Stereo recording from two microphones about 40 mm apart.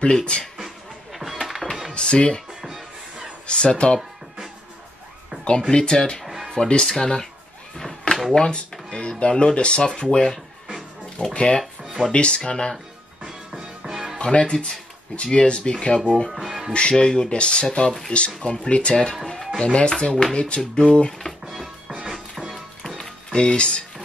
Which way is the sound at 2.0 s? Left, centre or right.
Left.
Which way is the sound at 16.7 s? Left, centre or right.
Left.